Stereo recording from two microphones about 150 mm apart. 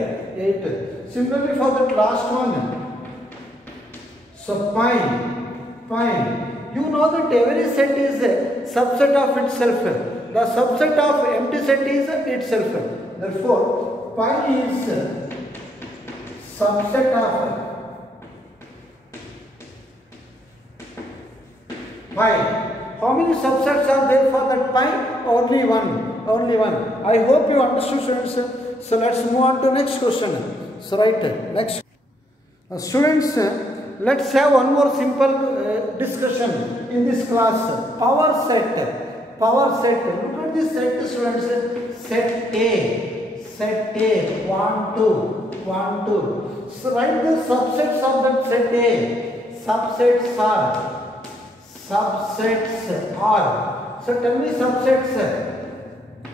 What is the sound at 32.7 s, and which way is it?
A woman's voice, 20° left (ahead or behind).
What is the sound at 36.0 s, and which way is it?
Speech, 15° right (ahead or behind).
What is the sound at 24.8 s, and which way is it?
A woman's voice, 30° left (ahead or behind).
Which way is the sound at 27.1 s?
45° left (ahead or behind).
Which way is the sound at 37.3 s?
20° right (ahead or behind).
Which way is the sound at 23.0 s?
5° left (ahead or behind).